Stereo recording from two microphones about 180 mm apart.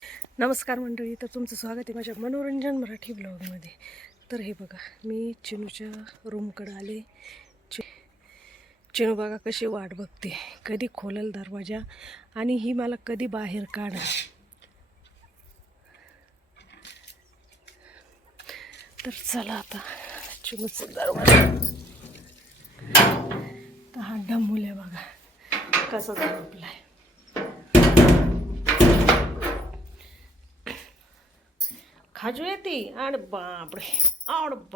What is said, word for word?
नमस्कार मंडळी, तर तुमचं स्वागत आहे माझ्या मनोरंजन मराठी ब्लॉगमध्ये. तर हे बघा, मी चिनूच्या रूमकडे आले. चि चिनू बघा कशी वाट बघते, कधी खोलल दरवाजा आणि ही मला कधी बाहेर काढा. तर चला आता चिनूचा दरवाजा. तर हा डमूल आहे बघा कसा झोपलाय. खाजू येते आणि बापरे आड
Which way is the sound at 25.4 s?
Centre (ahead or behind).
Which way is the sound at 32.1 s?
Centre (ahead or behind).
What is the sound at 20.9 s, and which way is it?
Speech, 5° left (ahead or behind).